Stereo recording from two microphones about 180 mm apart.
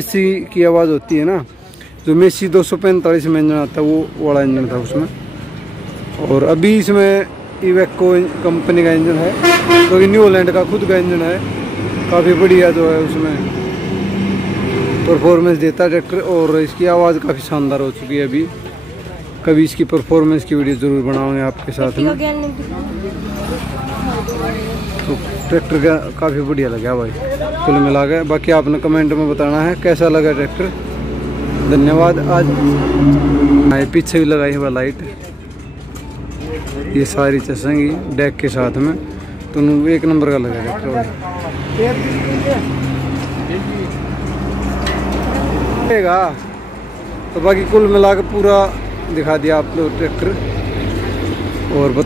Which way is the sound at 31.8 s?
5° right (ahead or behind).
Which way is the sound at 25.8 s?
10° right (ahead or behind).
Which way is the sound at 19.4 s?
5° right (ahead or behind).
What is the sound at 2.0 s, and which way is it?
Speech, 5° right (ahead or behind).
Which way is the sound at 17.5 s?
Centre (ahead or behind).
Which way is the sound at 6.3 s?
5° right (ahead or behind).